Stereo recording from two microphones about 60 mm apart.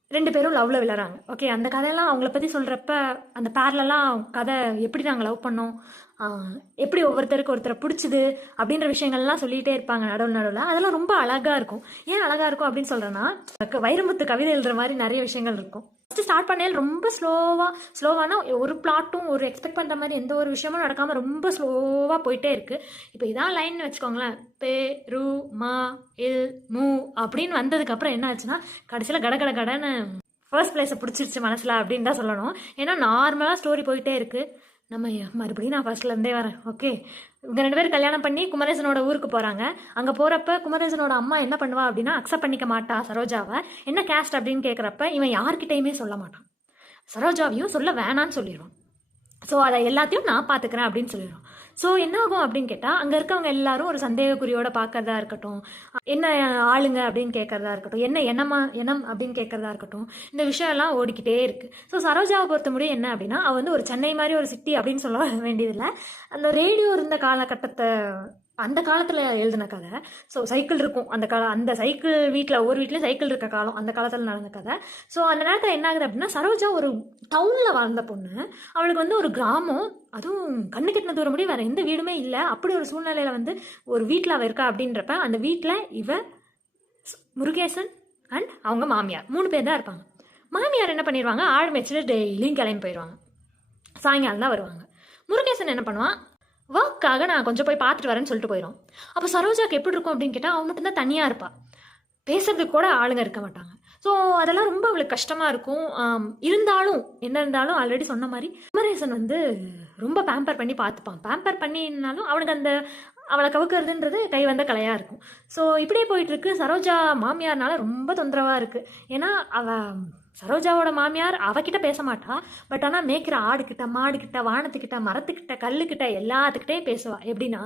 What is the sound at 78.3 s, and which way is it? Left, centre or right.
A woman's voice, right.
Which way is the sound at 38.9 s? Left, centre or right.
Right.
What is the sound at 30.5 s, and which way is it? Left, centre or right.
A woman's voice, right.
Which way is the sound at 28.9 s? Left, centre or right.
Right.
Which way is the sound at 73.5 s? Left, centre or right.
Right.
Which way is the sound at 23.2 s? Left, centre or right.
Centre.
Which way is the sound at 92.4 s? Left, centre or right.
Right.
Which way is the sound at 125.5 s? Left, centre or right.
Right.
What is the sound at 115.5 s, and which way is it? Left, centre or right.
A woman's voice, right.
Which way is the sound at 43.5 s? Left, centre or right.
Right.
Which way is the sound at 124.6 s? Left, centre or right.
Right.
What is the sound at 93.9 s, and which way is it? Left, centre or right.
A woman's voice, right.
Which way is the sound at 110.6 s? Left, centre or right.
Centre.